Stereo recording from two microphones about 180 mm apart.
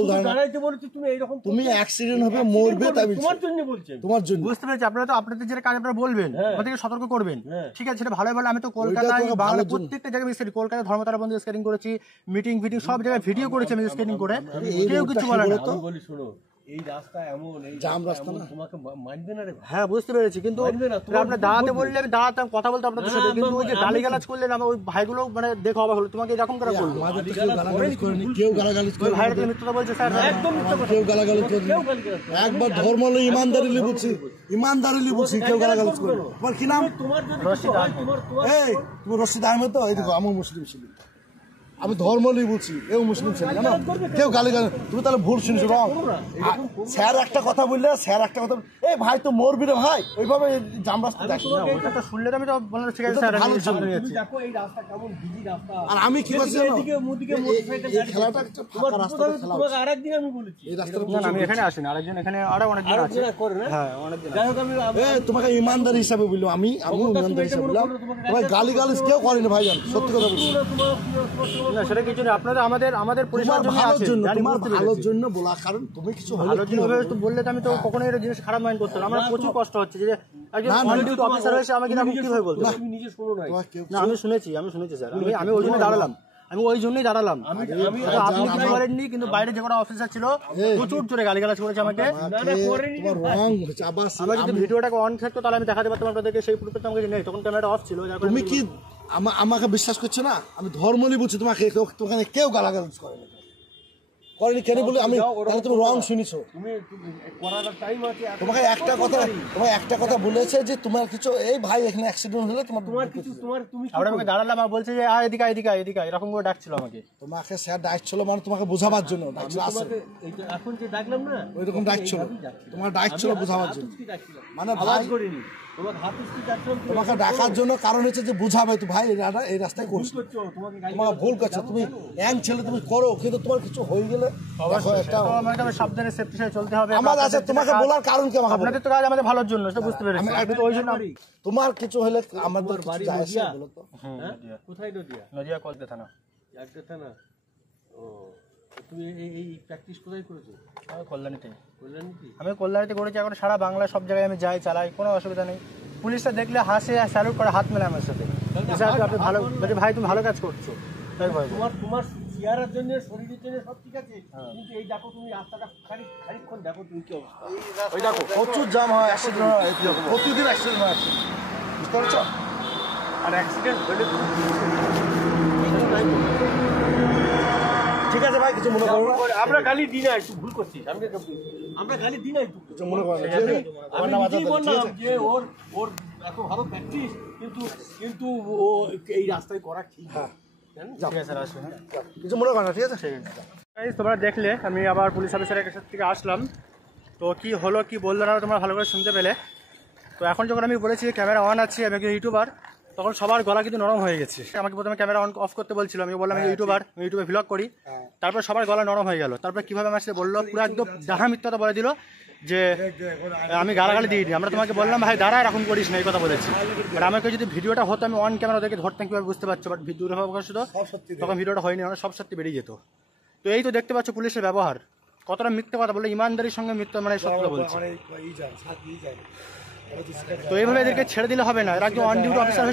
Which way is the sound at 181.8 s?
70° right (ahead or behind).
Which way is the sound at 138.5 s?
Centre (ahead or behind).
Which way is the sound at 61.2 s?
10° right (ahead or behind).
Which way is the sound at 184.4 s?
25° right (ahead or behind).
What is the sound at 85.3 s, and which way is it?
A man's voice, 10° right (ahead or behind).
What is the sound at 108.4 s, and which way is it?
Speech, 40° left (ahead or behind).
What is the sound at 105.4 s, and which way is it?
Speech, 30° left (ahead or behind).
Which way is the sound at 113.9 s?
5° left (ahead or behind).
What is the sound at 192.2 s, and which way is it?
Speech, 25° left (ahead or behind).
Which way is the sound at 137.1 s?
20° left (ahead or behind).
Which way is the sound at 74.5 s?
25° left (ahead or behind).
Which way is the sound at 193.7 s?
5° right (ahead or behind).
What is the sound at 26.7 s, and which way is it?
A man's voice, 30° left (ahead or behind).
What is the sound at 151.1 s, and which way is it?
Speech, centre (ahead or behind).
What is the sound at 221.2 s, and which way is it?
A man's voice, 5° right (ahead or behind).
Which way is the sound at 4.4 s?
10° right (ahead or behind).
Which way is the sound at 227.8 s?
50° right (ahead or behind).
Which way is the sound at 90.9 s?
5° right (ahead or behind).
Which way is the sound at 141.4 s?
25° left (ahead or behind).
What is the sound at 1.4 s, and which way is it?
Speech, 25° left (ahead or behind).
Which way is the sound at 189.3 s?
15° right (ahead or behind).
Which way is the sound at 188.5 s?
35° right (ahead or behind).